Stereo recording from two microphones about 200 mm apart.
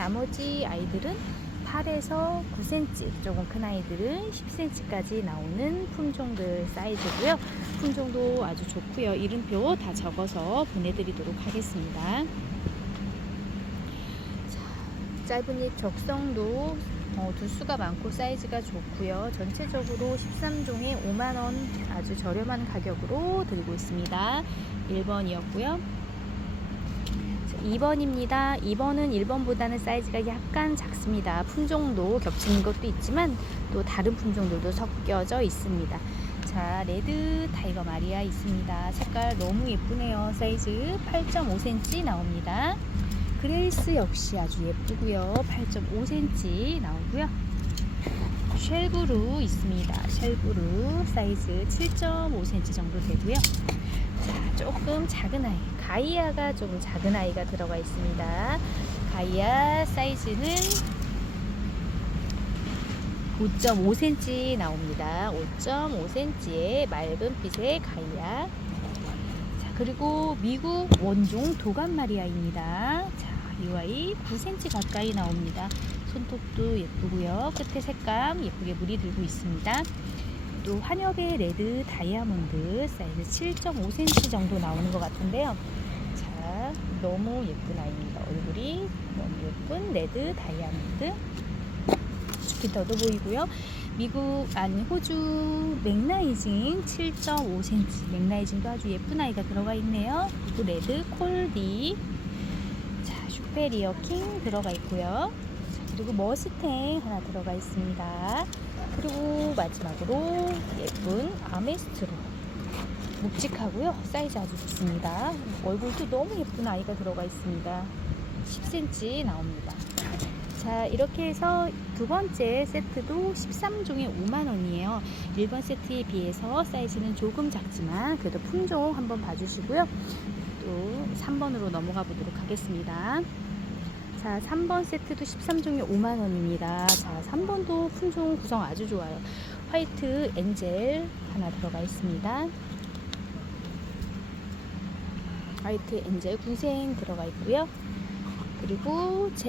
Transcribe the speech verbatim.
나머지 아이들은 팔에서 구 센티미터, 조금 큰 아이들은 십 센티미터까지 나오는 품종들 사이즈고요. 품종도 아주 좋고요. 이름표 다 적어서 보내드리도록 하겠습니다. 자, 짧은 잎 적성도 어, 두수가 많고 사이즈가 좋고요. 전체적으로 십삼 종에 오만 원 아주 저렴한 가격으로 드리고 있습니다. 일 번이었고요. 이 번입니다. 이 번은 일 번보다는 사이즈가 약간 작습니다. 품종도 겹치는 것도 있지만 또 다른 품종들도 섞여져 있습니다. 자, 레드 타이거 마리아 있습니다. 색깔 너무 예쁘네요. 사이즈 팔 점 오 센티미터 나옵니다. 그레이스 역시 아주 예쁘고요. 팔 점 오 센티미터 나오고요. 쉘브루 있습니다. 쉘브루 사이즈 칠 점 오 센티미터 정도 되고요. 자, 조금 작은 아이, 가이아가 조금 작은 아이가 들어가 있습니다. 가이아 사이즈는 오 점 오 센티미터 나옵니다. 오 점 오 센티미터의 맑은 빛의 가이아. 자, 그리고 미국 원종 도감 마리아입니다. 자, 이 아이 구 센티미터 가까이 나옵니다. 손톱도 예쁘고요. 끝에 색감 예쁘게 물이 들고 있습니다. 또 환엽의 레드 다이아몬드 사이즈 칠 점 오 센티미터 정도 나오는 것 같은데요. 자, 너무 예쁜 아이입니다. 얼굴이 너무 예쁜 레드 다이아몬드. 주피터도 보이고요. 미국 아니 호주 맥라이징 칠 점 오 센티미터, 맥라이징도 아주 예쁜 아이가 들어가 있네요. 그리고 레드 콜디, 자, 슈페리어 킹 들어가 있고요. 자, 그리고 머스탱 하나 들어가 있습니다. 그리고 마지막으로 예쁜 아메스트로, 묵직하고요. 사이즈 아주 좋습니다. 얼굴도 너무 예쁜 아이가 들어가 있습니다. 십 센티미터 나옵니다. 자, 이렇게 해서 두 번째 세트도 십삼 종에 오만 원이에요. 일 번 세트에 비해서 사이즈는 조금 작지만 그래도 품종 한번 봐주시고요. 또 삼 번으로 넘어가 보도록 하겠습니다. 자, 삼 번 세트도 십삼 종에 오만 원입니다. 자, 삼 번도 품종 구성 아주 좋아요. 화이트 엔젤 하나 들어가 있습니다. 화이트 엔젤 구생 들어가 있고요. 그리고 제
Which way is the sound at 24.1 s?
25° right (ahead or behind).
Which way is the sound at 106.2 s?
15° left (ahead or behind).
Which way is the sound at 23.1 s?
15° right (ahead or behind).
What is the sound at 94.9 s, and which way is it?
Speech, 15° left (ahead or behind).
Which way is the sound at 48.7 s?
Centre (ahead or behind).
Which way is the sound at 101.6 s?
Centre (ahead or behind).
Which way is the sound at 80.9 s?
10° left (ahead or behind).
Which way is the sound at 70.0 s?
Centre (ahead or behind).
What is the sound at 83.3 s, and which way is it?
Speech, 10° left (ahead or behind).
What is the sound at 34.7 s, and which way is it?
Speech, centre (ahead or behind).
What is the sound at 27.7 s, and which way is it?
Speech, centre (ahead or behind).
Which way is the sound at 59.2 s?
Centre (ahead or behind).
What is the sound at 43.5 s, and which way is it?
Speech, 15° left (ahead or behind).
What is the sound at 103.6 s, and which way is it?
Speech, 10° left (ahead or behind).